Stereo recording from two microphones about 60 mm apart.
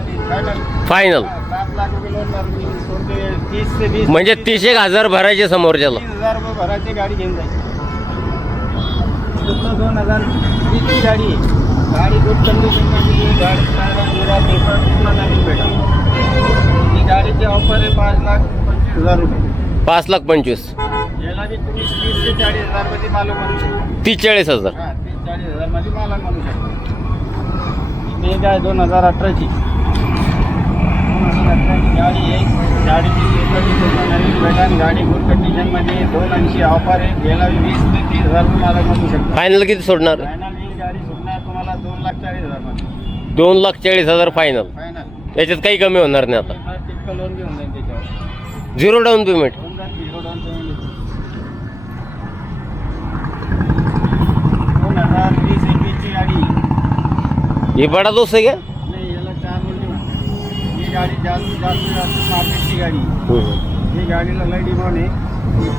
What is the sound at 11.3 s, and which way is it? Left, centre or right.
Vehicle, left.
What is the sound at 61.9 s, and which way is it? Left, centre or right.
Speech, right.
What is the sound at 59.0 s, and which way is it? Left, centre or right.
Vehicle, right.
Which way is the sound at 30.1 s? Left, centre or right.
Left.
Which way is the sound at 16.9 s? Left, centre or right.
Centre.